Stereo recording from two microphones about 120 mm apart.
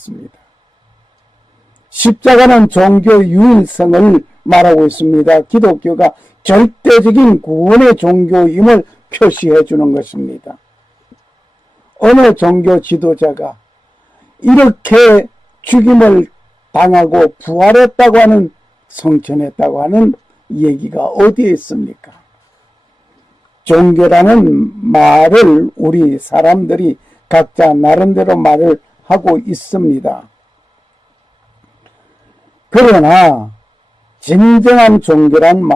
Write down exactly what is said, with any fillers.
있습니다. 십자가는 종교 유일성을 말하고 있습니다. 기독교가 절대적인 구원의 종교임을 표시해 주는 것입니다. 어느 종교 지도자가 이렇게 죽임을 당하고 부활했다고 하는, 성천했다고 하는 얘기가 어디에 있습니까? 종교라는 말을 우리 사람들이 각자 나름대로 말을 하고 있습니다. 그러나 진정한 종교란 말,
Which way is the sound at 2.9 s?
15° left (ahead or behind).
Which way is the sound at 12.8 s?
15° left (ahead or behind).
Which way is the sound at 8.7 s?
15° left (ahead or behind).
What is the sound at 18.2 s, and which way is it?
Speech, 15° left (ahead or behind).